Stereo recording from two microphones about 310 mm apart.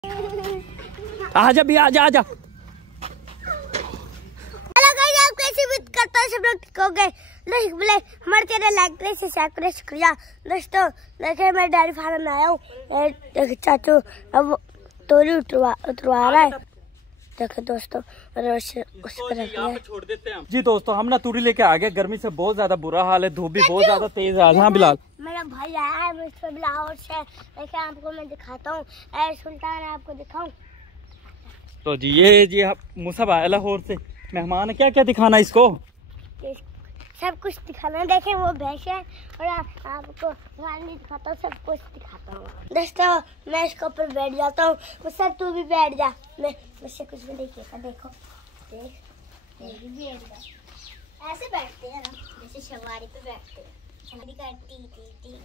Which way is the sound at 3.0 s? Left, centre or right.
Right.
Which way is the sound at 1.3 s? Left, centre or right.
Centre.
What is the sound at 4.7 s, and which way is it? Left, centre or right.
A child's voice, centre.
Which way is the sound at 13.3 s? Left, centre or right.
Centre.